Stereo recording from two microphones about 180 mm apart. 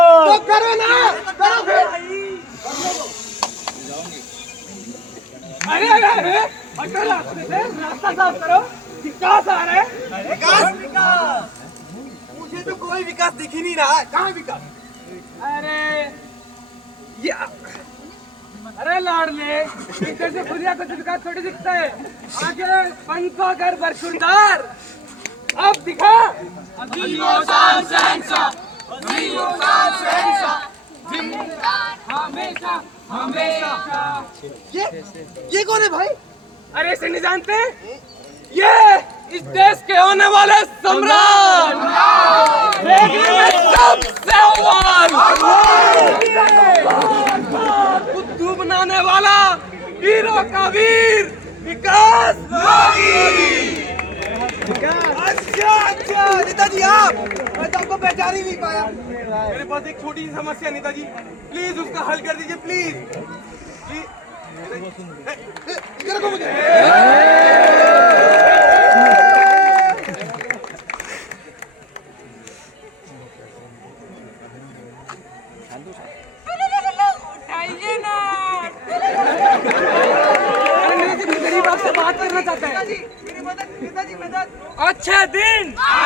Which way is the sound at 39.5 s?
Centre (ahead or behind).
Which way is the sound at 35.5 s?
25° right (ahead or behind).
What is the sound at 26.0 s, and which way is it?
Speech, 10° right (ahead or behind).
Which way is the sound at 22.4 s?
10° right (ahead or behind).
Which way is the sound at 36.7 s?
10° right (ahead or behind).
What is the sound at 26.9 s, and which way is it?
A man's voice, 5° left (ahead or behind).